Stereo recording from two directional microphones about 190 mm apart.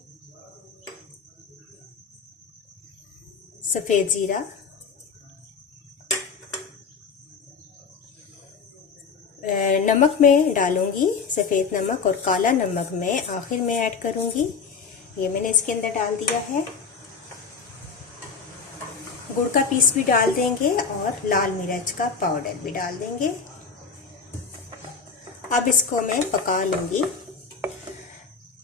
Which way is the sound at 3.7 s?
40° left (ahead or behind).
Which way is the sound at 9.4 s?
45° left (ahead or behind).